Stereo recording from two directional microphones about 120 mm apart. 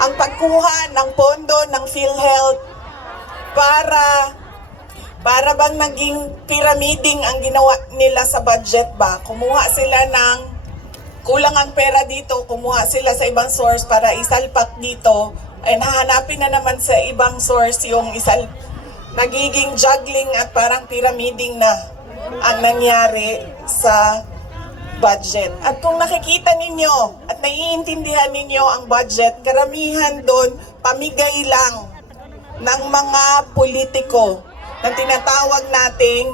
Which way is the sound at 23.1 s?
35° left (ahead or behind).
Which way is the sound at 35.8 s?
70° left (ahead or behind).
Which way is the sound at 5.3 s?
45° left (ahead or behind).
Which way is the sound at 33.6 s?
40° left (ahead or behind).